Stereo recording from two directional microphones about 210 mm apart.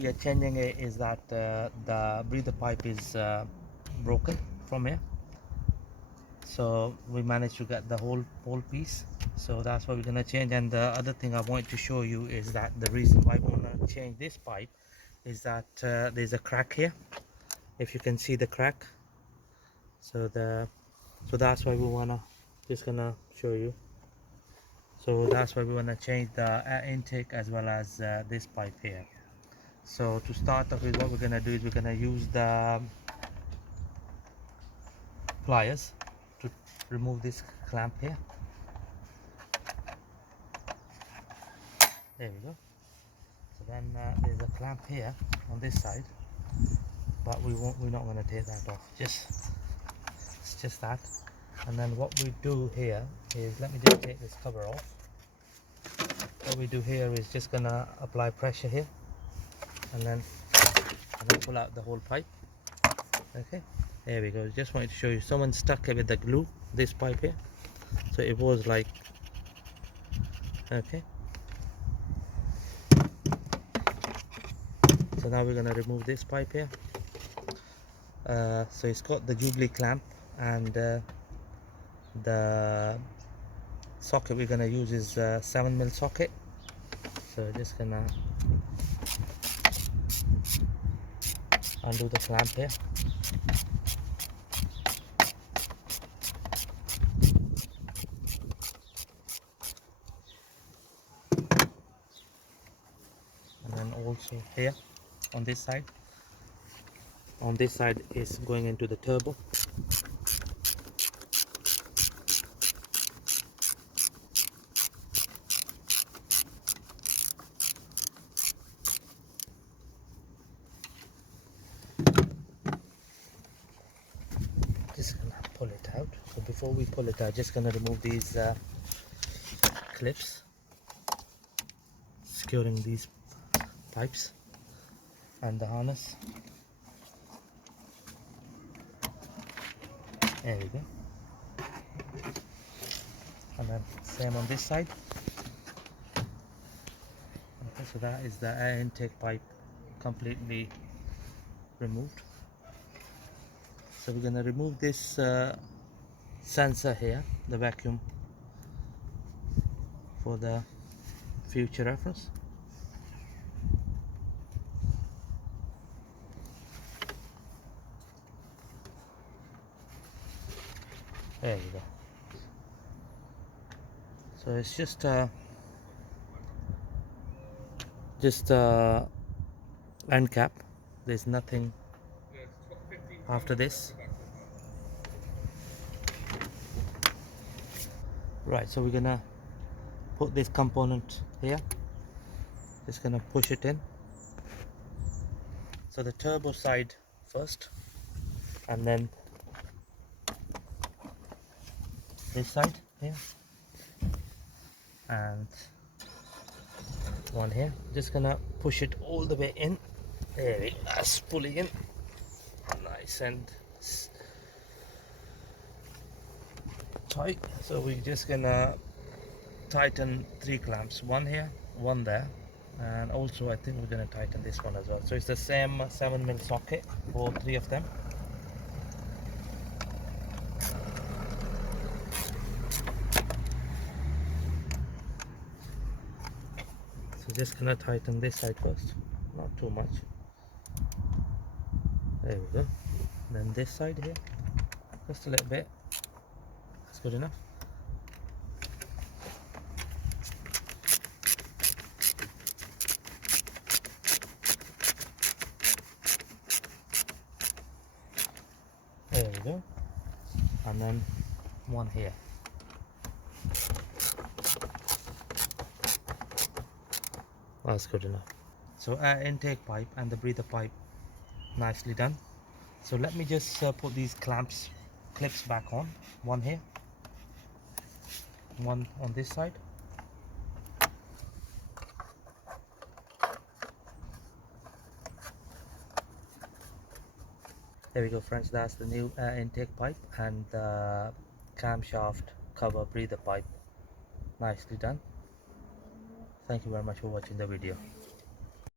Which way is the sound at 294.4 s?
50° left (ahead or behind).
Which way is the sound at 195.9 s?
55° left (ahead or behind).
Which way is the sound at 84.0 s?
55° left (ahead or behind).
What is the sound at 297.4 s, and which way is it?
Speech, 60° left (ahead or behind).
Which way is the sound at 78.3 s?
60° left (ahead or behind).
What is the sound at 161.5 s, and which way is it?
Speech, 45° left (ahead or behind).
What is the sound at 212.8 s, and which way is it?
Vehicle, 55° left (ahead or behind).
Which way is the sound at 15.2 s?
60° left (ahead or behind).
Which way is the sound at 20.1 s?
55° left (ahead or behind).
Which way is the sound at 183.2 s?
65° left (ahead or behind).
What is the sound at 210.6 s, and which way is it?
Speech, 35° left (ahead or behind).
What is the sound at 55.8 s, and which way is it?
Pigeon, 15° left (ahead or behind).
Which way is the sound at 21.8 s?
30° left (ahead or behind).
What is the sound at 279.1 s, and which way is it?
Speech, 50° left (ahead or behind).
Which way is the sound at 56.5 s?
45° left (ahead or behind).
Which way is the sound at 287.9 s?
50° left (ahead or behind).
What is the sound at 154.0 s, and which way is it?
Speech, 60° left (ahead or behind).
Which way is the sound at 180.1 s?
50° left (ahead or behind).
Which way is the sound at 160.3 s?
50° left (ahead or behind).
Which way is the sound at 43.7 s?
40° left (ahead or behind).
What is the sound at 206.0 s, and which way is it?
Engine, 30° left (ahead or behind).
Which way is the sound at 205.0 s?
55° left (ahead or behind).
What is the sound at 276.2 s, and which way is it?
Speech, 40° left (ahead or behind).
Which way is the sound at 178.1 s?
55° left (ahead or behind).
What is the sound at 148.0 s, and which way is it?
Speech, 55° left (ahead or behind).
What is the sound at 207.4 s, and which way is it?
Speech, 45° left (ahead or behind).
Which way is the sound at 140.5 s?
40° left (ahead or behind).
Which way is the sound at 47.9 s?
45° left (ahead or behind).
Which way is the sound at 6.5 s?
35° left (ahead or behind).